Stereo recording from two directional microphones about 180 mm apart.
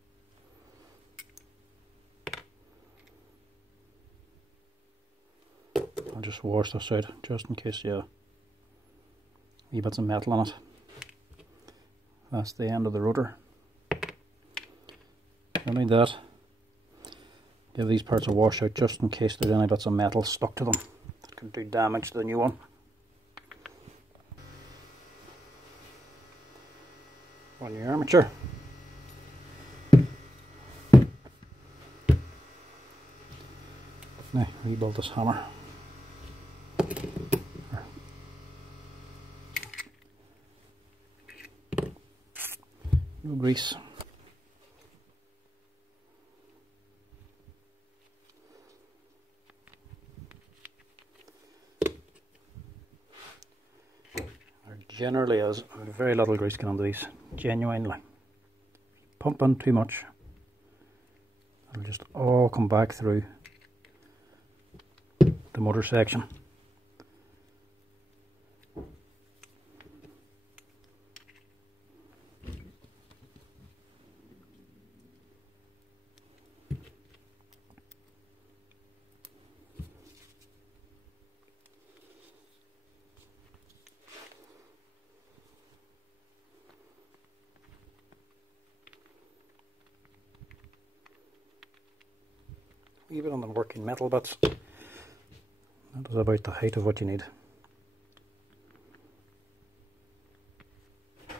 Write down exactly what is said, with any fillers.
I'll just wash this out just in case you have wee bits of metal on it. That's the end of the rotor. Don't need that. Give these parts a wash out just in case there's any bits of metal stuck to them that can do damage to the new one. On your armature. Now rebuild this hammer. No grease. There generally is very little grease going onto these, genuinely. Pump in too much, it'll just all come back through the motor section. Even on the working metal bits, that is about the height of what you need.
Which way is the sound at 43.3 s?
20° right (ahead or behind).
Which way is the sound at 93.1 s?
15° right (ahead or behind).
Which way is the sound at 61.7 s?
15° right (ahead or behind).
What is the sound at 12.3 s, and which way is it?
Speech, 20° right (ahead or behind).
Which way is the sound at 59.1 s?
10° right (ahead or behind).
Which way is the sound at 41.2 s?
5° right (ahead or behind).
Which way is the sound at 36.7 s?
5° right (ahead or behind).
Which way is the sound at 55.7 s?
10° right (ahead or behind).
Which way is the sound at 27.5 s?
15° right (ahead or behind).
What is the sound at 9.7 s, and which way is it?
Speech, 20° right (ahead or behind).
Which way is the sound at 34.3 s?
25° right (ahead or behind).